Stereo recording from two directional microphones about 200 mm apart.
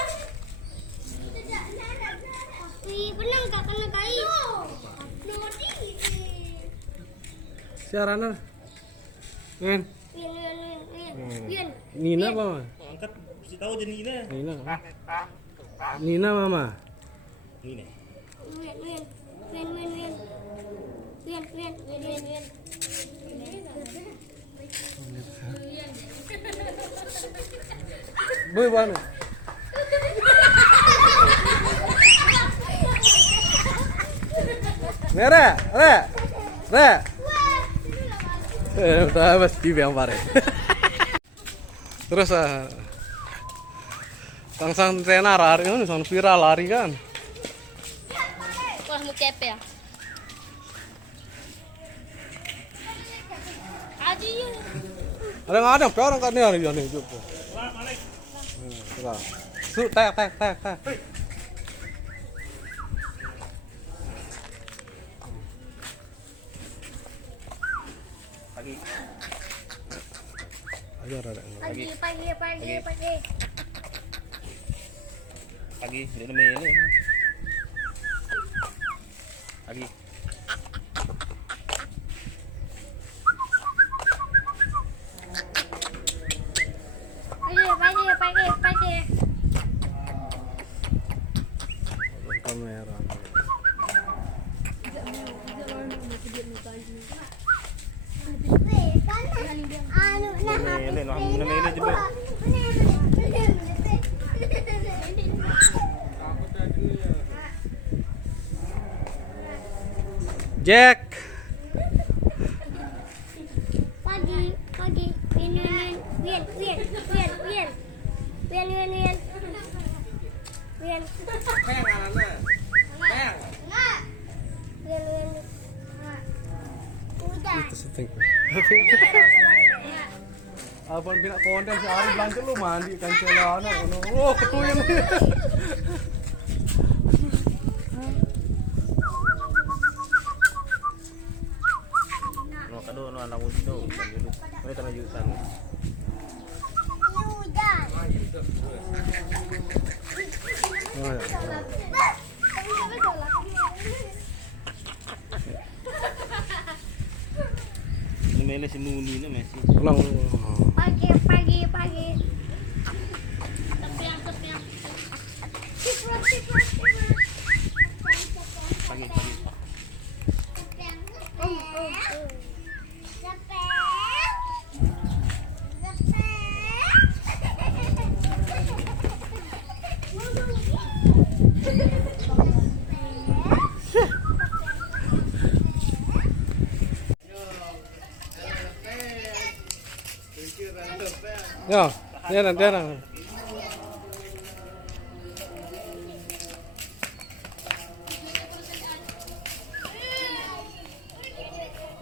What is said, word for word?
Siapa runner? Win. Win, Win, Win. Nina apa? Angkat, mesti tahu jadi Nina. Nina. Nina mama. Nina. Win, Win, Win, Win, Win. Win, Win, Win, Win, Win. Boy mana? Merah, re, re. Eh, udah pasti yang pare. Terus ah, sang-sang tenar lari kan, sang viral lari kan. Wah, mau kepe ya? Adi. Ada nggak ada? Orang kan ni hari ni juga. Su, tek, tek, tek, tek. Pagi. Ajar ada. Pagi, pagi, pagi, pagi. Pagi, dia nama ini. Pagi. Pagi, pagi, pagi, pagi. Kamera. Ini, nama ini juga. Jack. Pagi, pagi. Win, win, win, win, win, win, win, win, win. Win. Peng mana? Peng. Enggak. Win, win. Udah. Itu setting. Abang bina konten sehari belanja lu mandi kan celana. Oh, ketuyang. No, kado no anak muda tu. Mereka tanah jutaan. Jutaan. Ini mana si Nuni ni Messi. Ulang. Pagi, pagi, pagi. Tepiang, tepiang. Sifat, sifat, sifat. Pagi, pagi. Tepiang, tepiang. Ya, tiada, tiada.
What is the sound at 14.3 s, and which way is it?
Speech, 5° right (ahead or behind).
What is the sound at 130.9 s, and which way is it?
Whistling, 10° left (ahead or behind).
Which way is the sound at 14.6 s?
10° left (ahead or behind).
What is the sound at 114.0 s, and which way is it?
Child singing, 35° right (ahead or behind).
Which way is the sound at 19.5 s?
30° left (ahead or behind).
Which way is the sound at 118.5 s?
35° right (ahead or behind).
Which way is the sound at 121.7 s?
60° left (ahead or behind).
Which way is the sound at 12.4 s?
5° right (ahead or behind).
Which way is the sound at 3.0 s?
35° left (ahead or behind).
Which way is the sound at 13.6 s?
40° left (ahead or behind).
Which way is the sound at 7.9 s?
15° right (ahead or behind).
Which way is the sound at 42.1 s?
Centre (ahead or behind).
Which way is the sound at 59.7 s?
Centre (ahead or behind).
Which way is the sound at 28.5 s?
15° left (ahead or behind).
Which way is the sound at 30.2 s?
45° left (ahead or behind).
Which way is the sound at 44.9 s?
Centre (ahead or behind).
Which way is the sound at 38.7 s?
15° left (ahead or behind).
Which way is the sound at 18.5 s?
30° left (ahead or behind).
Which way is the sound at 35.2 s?
15° left (ahead or behind).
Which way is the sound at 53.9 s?
40° left (ahead or behind).